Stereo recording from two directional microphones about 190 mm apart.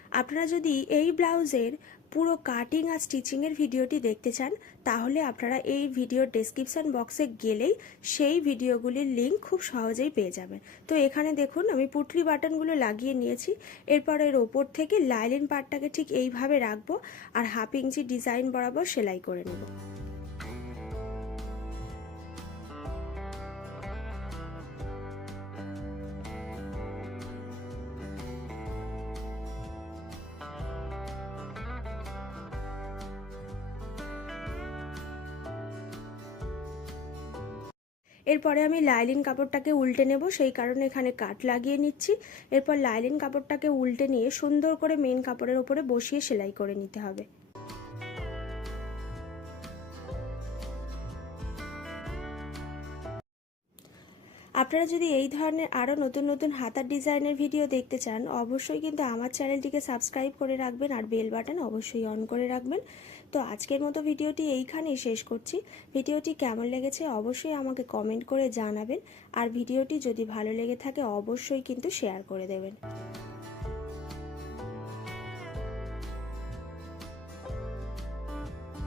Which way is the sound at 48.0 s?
Centre (ahead or behind).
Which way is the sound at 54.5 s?
30° left (ahead or behind).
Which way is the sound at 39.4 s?
45° left (ahead or behind).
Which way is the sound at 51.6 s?
Centre (ahead or behind).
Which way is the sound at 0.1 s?
45° left (ahead or behind).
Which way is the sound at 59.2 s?
30° left (ahead or behind).